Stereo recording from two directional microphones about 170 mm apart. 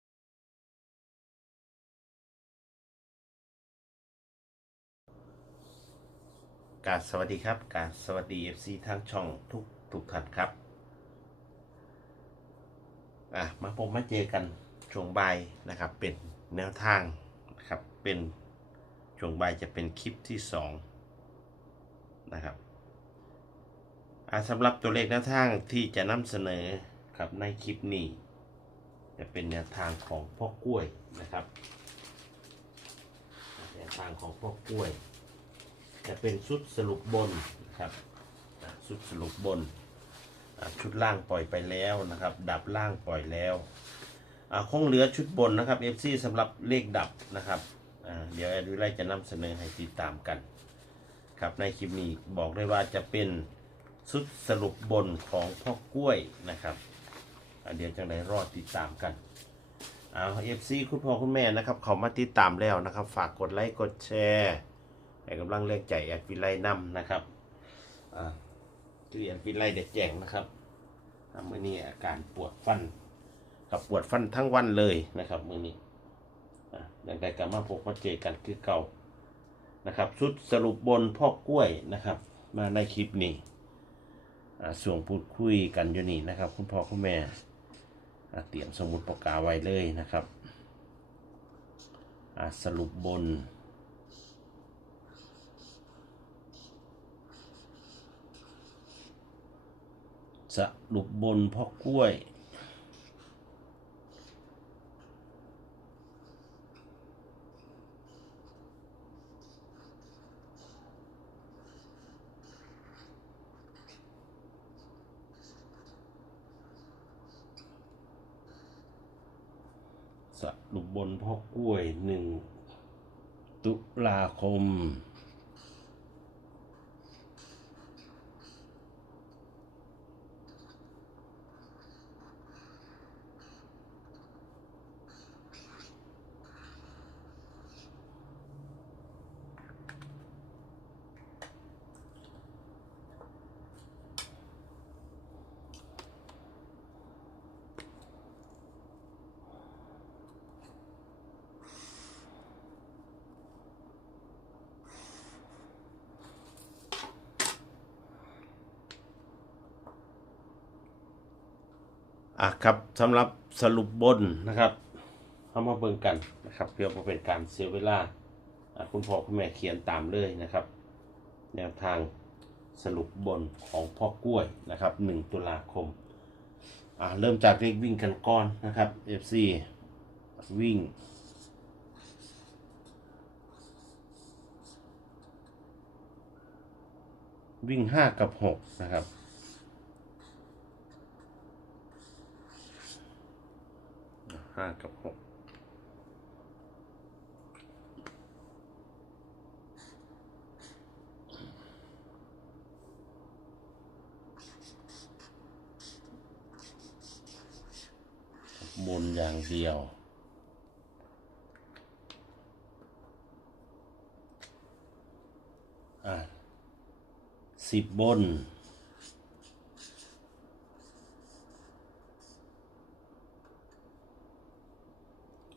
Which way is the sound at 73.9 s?
10° right (ahead or behind).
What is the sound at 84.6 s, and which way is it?
Speech, 60° right (ahead or behind).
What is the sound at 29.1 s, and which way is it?
Speech, 10° right (ahead or behind).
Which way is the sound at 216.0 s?
45° right (ahead or behind).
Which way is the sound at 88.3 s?
55° right (ahead or behind).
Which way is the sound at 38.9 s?
10° right (ahead or behind).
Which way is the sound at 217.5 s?
55° right (ahead or behind).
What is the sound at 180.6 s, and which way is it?
Speech, 55° right (ahead or behind).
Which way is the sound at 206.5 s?
5° left (ahead or behind).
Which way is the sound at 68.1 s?
25° left (ahead or behind).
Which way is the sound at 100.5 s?
55° right (ahead or behind).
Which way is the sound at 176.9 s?
45° right (ahead or behind).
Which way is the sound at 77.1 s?
10° right (ahead or behind).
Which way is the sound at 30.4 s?
25° right (ahead or behind).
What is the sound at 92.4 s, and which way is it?
Speech, 50° right (ahead or behind).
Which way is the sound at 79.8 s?
10° right (ahead or behind).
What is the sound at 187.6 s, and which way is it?
Speech, 55° right (ahead or behind).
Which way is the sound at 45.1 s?
15° right (ahead or behind).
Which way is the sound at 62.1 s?
Centre (ahead or behind).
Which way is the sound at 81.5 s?
40° right (ahead or behind).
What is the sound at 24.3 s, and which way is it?
Speech, 5° right (ahead or behind).